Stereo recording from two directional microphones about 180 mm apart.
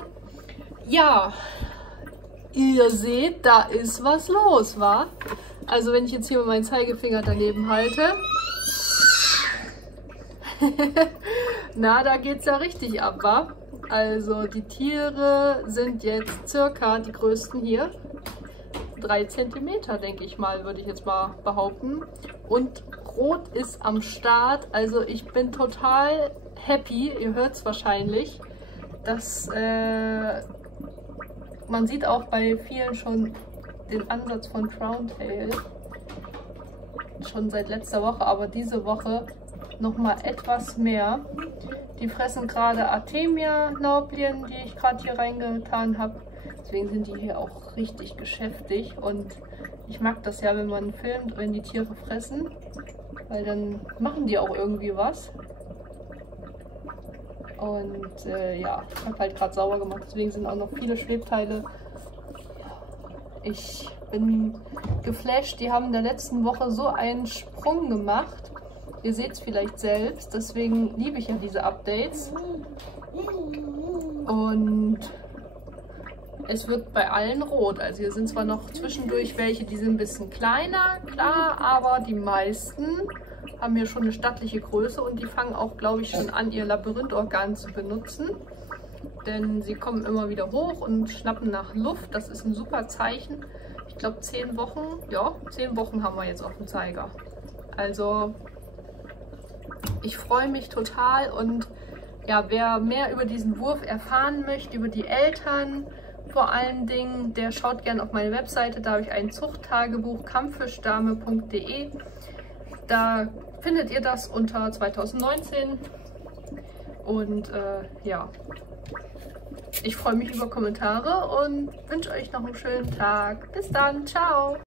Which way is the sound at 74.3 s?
25° right (ahead or behind).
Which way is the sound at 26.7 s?
30° right (ahead or behind).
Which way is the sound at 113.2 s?
20° right (ahead or behind).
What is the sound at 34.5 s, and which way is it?
A woman's voice, 20° right (ahead or behind).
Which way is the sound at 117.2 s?
20° right (ahead or behind).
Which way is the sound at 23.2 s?
25° right (ahead or behind).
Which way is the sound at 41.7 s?
20° right (ahead or behind).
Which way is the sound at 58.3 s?
25° right (ahead or behind).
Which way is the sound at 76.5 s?
25° right (ahead or behind).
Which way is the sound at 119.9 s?
15° right (ahead or behind).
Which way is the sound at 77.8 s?
50° left (ahead or behind).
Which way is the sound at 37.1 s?
20° right (ahead or behind).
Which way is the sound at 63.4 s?
20° right (ahead or behind).